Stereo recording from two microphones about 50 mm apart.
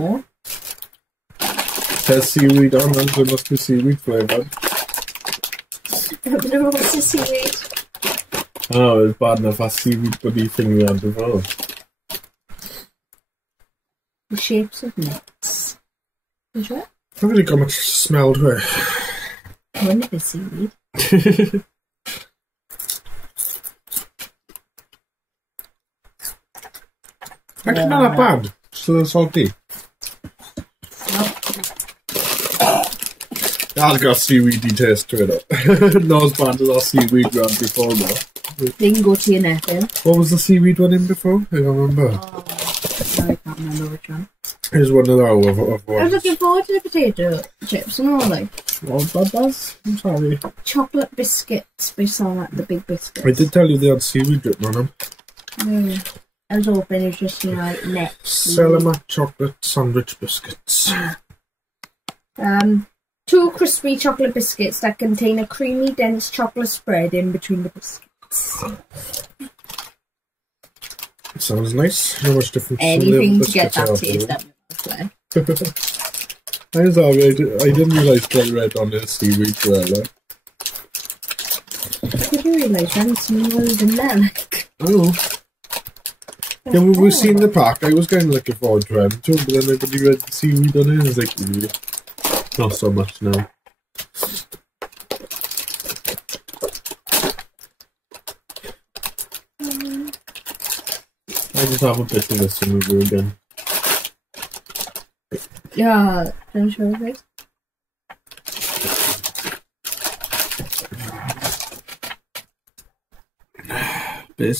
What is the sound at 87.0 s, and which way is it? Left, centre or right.
Speech, centre.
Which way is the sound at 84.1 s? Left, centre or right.
Left.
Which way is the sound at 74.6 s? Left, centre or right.
Left.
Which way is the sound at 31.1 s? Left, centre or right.
Centre.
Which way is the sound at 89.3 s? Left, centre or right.
Left.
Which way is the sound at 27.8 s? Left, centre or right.
Centre.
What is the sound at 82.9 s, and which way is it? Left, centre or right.
Speech, centre.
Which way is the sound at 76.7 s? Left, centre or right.
Right.